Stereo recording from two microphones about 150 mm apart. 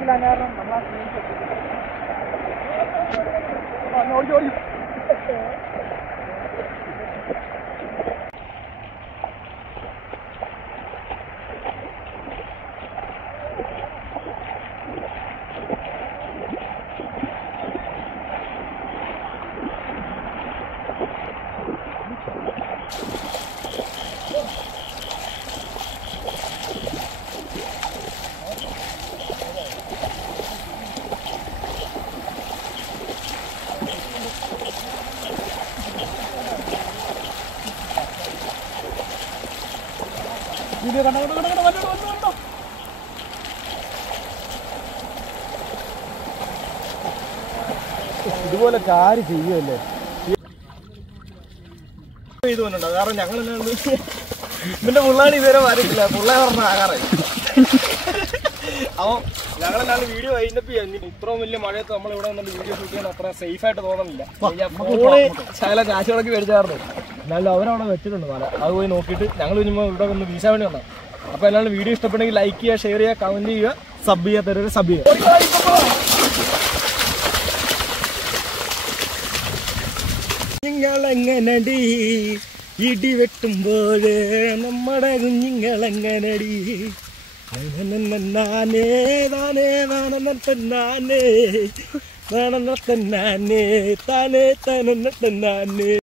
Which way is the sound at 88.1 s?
50° right (ahead or behind).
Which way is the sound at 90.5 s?
65° right (ahead or behind).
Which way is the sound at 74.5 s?
20° left (ahead or behind).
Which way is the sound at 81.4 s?
60° right (ahead or behind).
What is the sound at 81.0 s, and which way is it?
Speech, 70° right (ahead or behind).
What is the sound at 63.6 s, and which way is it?
Speech, centre (ahead or behind).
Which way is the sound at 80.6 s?
50° right (ahead or behind).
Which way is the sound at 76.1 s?
5° right (ahead or behind).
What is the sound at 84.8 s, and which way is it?
Speech, 45° right (ahead or behind).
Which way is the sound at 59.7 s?
Centre (ahead or behind).